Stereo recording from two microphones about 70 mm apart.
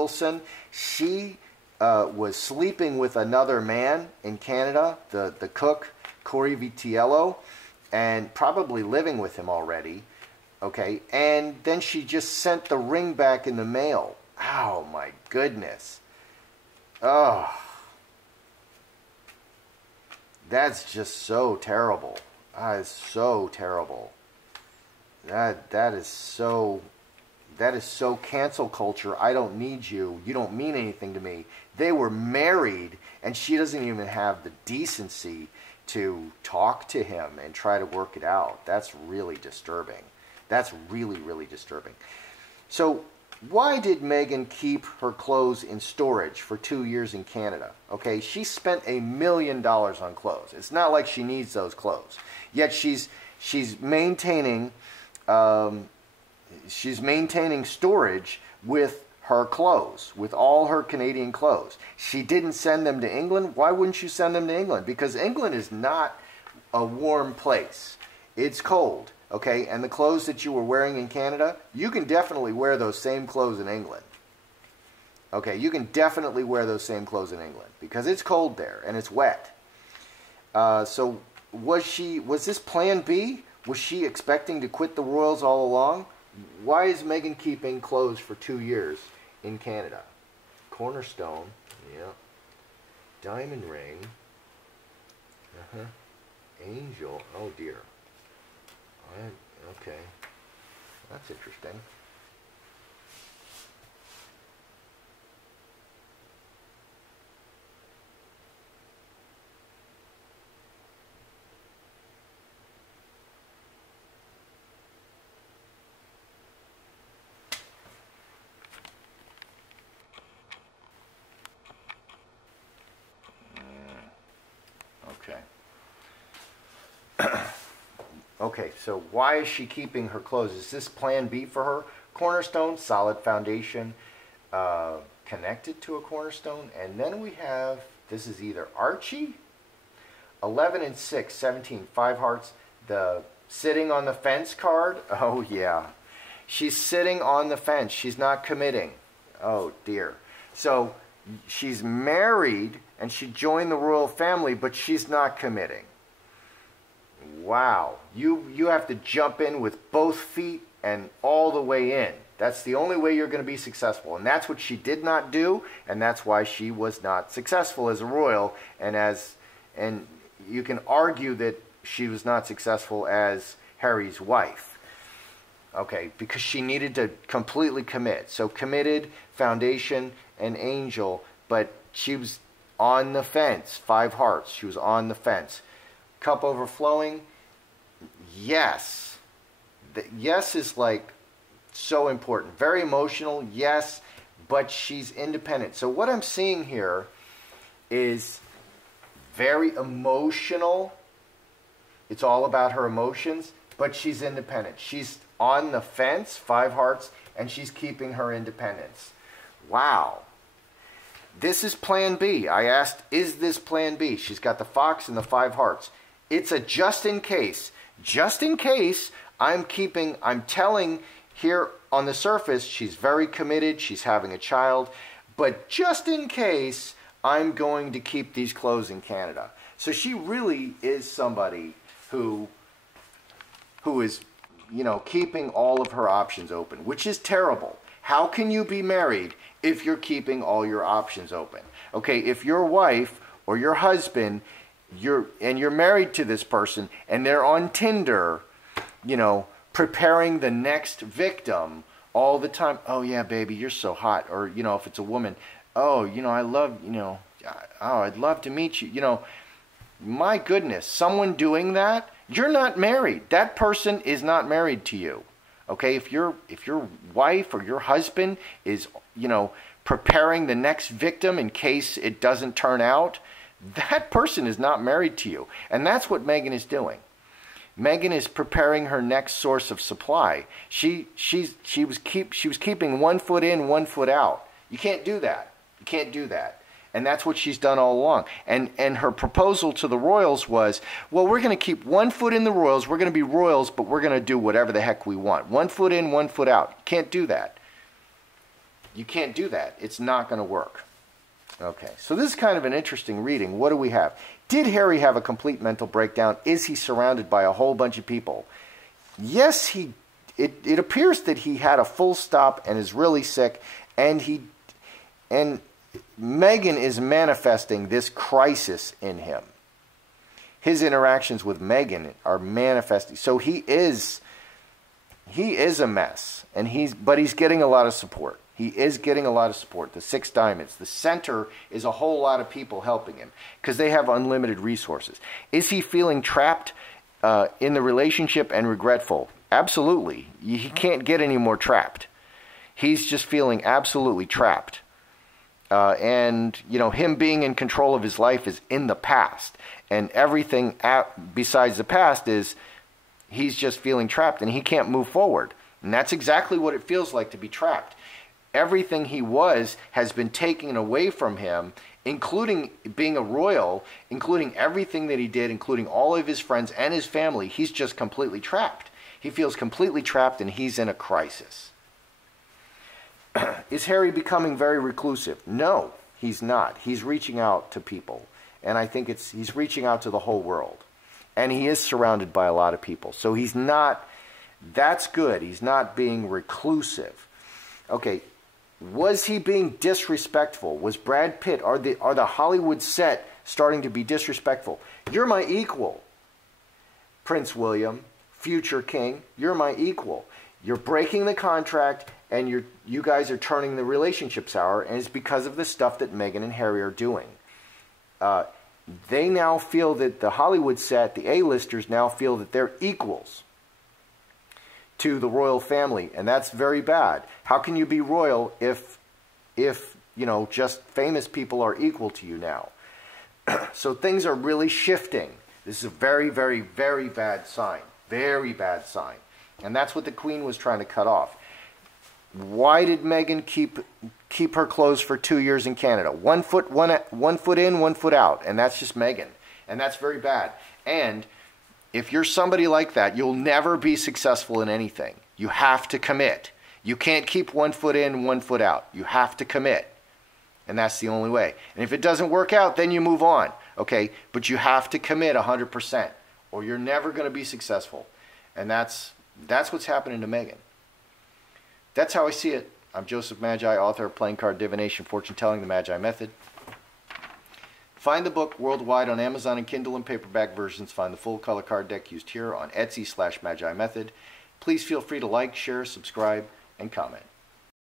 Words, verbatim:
Wilson. She uh, was sleeping with another man in Canada, the, the cook, Corey Vitiello, and probably living with him already. Okay, and then she just sent the ring back in the mail. Oh, my goodness. Oh. That's just so terrible. That is so terrible. That that is so that is so cancel culture. I don't need you. You don't mean anything to me. They were married, and she doesn't even have the decency to talk to him and try to work it out. That's really disturbing. That's really, really disturbing. So why did Meghan keep her clothes in storage for two years in Canada? Okay, she spent a million dollars on clothes. It's not like she needs those clothes. Yet she's she's maintaining um, she's maintaining storage with her clothes, with all her Canadian clothes. She didn't send them to England. Why wouldn't you send them to England? Because England is not a warm place. It's cold. Okay, and the clothes that you were wearing in Canada, you can definitely wear those same clothes in England. Okay, you can definitely wear those same clothes in England because it's cold there and it's wet. Uh, so was she? Was this Plan B? Was she expecting to quit the Royals all along? Why is Meghan keeping clothes for two years in Canada? Cornerstone, yeah. Diamond ring. Uh-huh. Angel, oh dear. Okay, that's interesting. Okay. Okay, so why is she keeping her clothes? Is this Plan B for her? Cornerstone, solid foundation, uh, connected to a cornerstone. And then we have, this is either Archie, eleven and six, seventeen, five hearts. The sitting on the fence card. Oh, yeah. She's sitting on the fence. She's not committing. Oh, dear. So she's married and she joined the royal family, but she's not committing. Wow, you you have to jump in with both feet and all the way in. That's the only way you're going to be successful, and that's what she did not do, and that's why she was not successful as a royal. And as and you can argue that she was not successful as Harry's wife. Okay, because she needed to completely commit. So committed, foundation, and angel, but she was on the fence. Five hearts. She was on the fence. Cup overflowing, yes. The yes is like so important. Very emotional, yes, but she's independent. So what I'm seeing here is very emotional. It's all about her emotions, but she's independent. She's on the fence, five hearts, and she's keeping her independence. Wow. This is Plan B. I asked, is this Plan B? She's got the fox and the five hearts. It's a just in case. Just in case, I'm keeping, I'm telling here on the surface, she's very committed, she's having a child, but just in case, I'm going to keep these clothes in Canada. So she really is somebody who, who is, you know, keeping all of her options open, which is terrible. How can you be married if you're keeping all your options open? Okay, if your wife or your husband you're and you're married to this person, and they're on Tinder, you know, preparing the next victim all the time. Oh yeah, baby, you're so hot. Or, you know, if it's a woman, oh, you know, I love, you know, oh, I'd love to meet you. You know, my goodness, someone doing that, you're not married. That person is not married to you. Okay, if your if your wife or your husband is, you know, preparing the next victim in case it doesn't turn out, that person is not married to you. And that's what Megan is doing. Megan is preparing her next source of supply. She she's she was keep she was keeping one foot in, one foot out. You can't do that. You can't do that. And that's what she's done all along. And and her proposal to the royals was, well, we're going to keep one foot in the royals. We're going to be royals, but we're going to do whatever the heck we want. One foot in, one foot out. You can't do that. You can't do that. It's not going to work. Okay, so this is kind of an interesting reading. What do we have? Did Harry have a complete mental breakdown? Is he surrounded by a whole bunch of people? Yes, he. It, it appears that he had a full stop and is really sick, and he, and Megan is manifesting this crisis in him. His interactions with Megan are manifesting. So he is, he is a mess, and he's, but he's getting a lot of support. He is getting a lot of support. The six diamonds. The center is a whole lot of people helping him because they have unlimited resources. Is he feeling trapped uh, in the relationship and regretful? Absolutely. He can't get any more trapped. He's just feeling absolutely trapped. Uh, and, you know, him being in control of his life is in the past. And everything at, besides the past is he's just feeling trapped and he can't move forward. And that's exactly what it feels like to be trapped. Everything he was has been taken away from him, including being a royal, including everything that he did, including all of his friends and his family. He's just completely trapped. He feels completely trapped and he's in a crisis. Is Harry becoming very reclusive? No, he's not. He's reaching out to people. And I think it's he's reaching out to the whole world. And he is surrounded by a lot of people. So he's not, that's good. He's not being reclusive. Okay. Was he being disrespectful? Was Brad Pitt, are the, are the Hollywood set starting to be disrespectful? You're my equal, Prince William, future king. You're my equal. You're breaking the contract, and you're, you guys are turning the relationship sour, and it's because of the stuff that Meghan and Harry are doing. Uh, they now feel that the Hollywood set, the A-listers now feel that they're equals to the royal family, and that's very bad. How can you be royal if, if you know, just famous people are equal to you now? So things are really shifting. This is a very, very, very bad sign. Very bad sign. And that's what the Queen was trying to cut off. Why did Meghan keep keep her clothes for two years in Canada? One foot, one, one foot in, one foot out. And that's just Meghan. And that's very bad. And if you're somebody like that, you'll never be successful in anything. You have to commit. You can't keep one foot in, one foot out. You have to commit. And that's the only way. And if it doesn't work out, then you move on. Okay? But you have to commit one hundred percent. Or you're never going to be successful. And that's, that's what's happening to Meghan. That's how I see it. I'm Joseph Magi, author of Playing Card Divination, Fortune Telling, The Magi Method. Find the book worldwide on Amazon and Kindle and paperback versions. Find the full color card deck used here on Etsy slash Magi Method. Please feel free to like, share, subscribe, and comment.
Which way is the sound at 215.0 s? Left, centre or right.
Centre.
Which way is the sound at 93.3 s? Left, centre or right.
Right.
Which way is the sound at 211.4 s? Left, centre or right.
Left.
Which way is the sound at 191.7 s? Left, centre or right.
Centre.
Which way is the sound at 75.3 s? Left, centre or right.
Right.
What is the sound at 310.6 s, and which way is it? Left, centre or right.
Speech, right.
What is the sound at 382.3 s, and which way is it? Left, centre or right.
Speech, left.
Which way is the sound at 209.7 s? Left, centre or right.
Left.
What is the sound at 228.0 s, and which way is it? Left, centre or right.
Speech, centre.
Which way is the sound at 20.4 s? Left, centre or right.
Right.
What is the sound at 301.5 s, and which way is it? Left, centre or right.
Speech, right.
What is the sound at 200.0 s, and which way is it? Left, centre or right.
Speech, centre.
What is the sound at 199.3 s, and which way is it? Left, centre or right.
Speech, centre.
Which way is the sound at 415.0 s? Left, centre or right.
Left.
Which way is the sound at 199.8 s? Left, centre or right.
Centre.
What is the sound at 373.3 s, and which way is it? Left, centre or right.
Speech, left.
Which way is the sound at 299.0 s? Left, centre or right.
Centre.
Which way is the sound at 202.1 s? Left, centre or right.
Centre.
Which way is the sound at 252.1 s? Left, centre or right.
Right.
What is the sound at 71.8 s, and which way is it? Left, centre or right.
Speech, right.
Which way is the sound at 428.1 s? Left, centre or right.
Centre.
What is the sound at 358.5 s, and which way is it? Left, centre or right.
Speech, centre.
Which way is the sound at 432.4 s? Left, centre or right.
Right.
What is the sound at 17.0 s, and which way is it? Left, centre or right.
Speech, right.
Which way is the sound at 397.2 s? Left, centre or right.
Left.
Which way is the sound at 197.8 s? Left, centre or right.
Left.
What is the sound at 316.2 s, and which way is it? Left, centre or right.
Speech, right.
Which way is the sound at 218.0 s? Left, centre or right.
Left.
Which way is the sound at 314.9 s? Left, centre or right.
Right.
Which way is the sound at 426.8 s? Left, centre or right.
Centre.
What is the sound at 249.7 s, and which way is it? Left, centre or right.
Speech, right.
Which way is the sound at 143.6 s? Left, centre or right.
Centre.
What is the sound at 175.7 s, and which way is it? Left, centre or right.
Speech, centre.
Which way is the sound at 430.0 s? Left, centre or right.
Right.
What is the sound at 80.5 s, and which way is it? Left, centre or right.
Speech, right.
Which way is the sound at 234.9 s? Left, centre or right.
Centre.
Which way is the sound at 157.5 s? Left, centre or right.
Centre.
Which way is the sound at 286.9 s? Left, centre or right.
Right.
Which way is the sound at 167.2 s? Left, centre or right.
Left.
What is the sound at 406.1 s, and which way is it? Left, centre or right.
Speech, left.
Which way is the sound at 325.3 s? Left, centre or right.
Right.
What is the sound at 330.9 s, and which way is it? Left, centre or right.
Speech, centre.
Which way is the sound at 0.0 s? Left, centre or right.
Right.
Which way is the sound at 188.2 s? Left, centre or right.
Centre.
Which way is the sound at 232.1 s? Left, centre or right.
Centre.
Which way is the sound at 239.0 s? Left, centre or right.
Centre.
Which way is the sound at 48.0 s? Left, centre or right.
Right.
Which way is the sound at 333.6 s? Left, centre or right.
Left.